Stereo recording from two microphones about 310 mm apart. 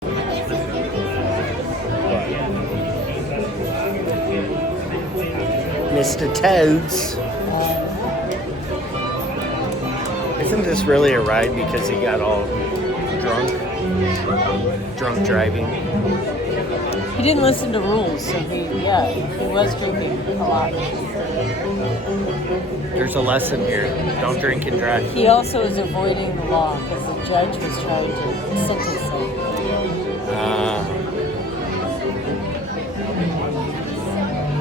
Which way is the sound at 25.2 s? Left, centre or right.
Centre.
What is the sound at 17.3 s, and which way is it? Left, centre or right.
Speech, centre.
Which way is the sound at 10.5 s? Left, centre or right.
Centre.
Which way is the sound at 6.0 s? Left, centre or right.
Centre.